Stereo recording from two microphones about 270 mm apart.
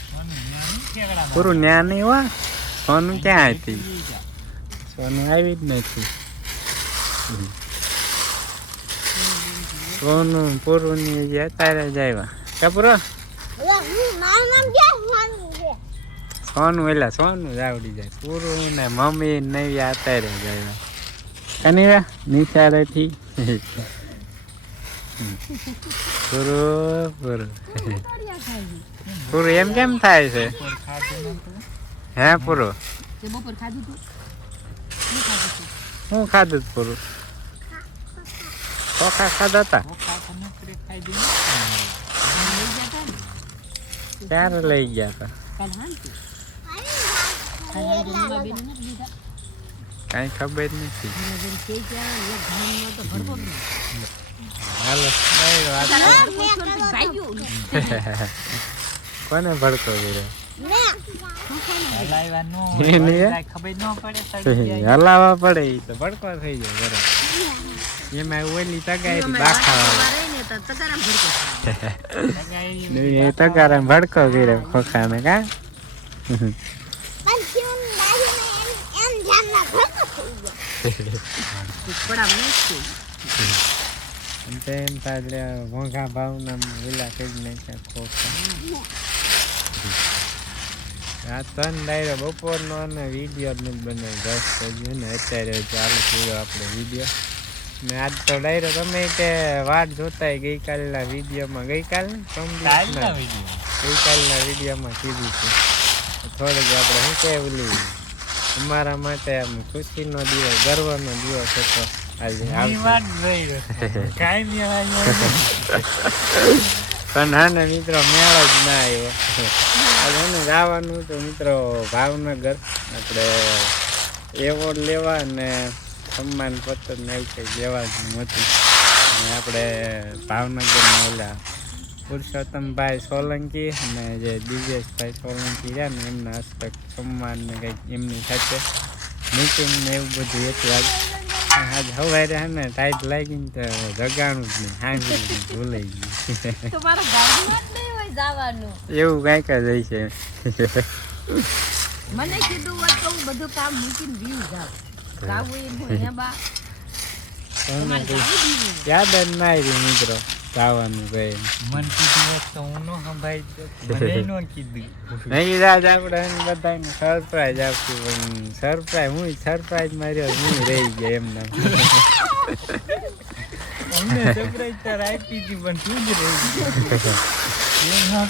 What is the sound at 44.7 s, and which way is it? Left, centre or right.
Speech, centre.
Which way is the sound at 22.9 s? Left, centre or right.
Centre.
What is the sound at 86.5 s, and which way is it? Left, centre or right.
Speech, left.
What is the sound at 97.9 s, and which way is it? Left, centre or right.
Speech, centre.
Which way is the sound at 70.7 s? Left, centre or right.
Centre.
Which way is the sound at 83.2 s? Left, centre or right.
Left.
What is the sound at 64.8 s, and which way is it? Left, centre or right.
Speech, right.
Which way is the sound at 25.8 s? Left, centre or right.
Right.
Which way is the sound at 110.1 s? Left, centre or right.
Left.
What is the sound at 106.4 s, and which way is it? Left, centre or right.
Speech, left.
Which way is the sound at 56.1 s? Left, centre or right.
Left.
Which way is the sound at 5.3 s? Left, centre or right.
Centre.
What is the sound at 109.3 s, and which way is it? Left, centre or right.
Speech, centre.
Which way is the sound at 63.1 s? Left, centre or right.
Centre.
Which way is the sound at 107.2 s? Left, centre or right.
Centre.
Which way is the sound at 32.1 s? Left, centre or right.
Centre.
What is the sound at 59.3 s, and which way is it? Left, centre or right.
Speech, centre.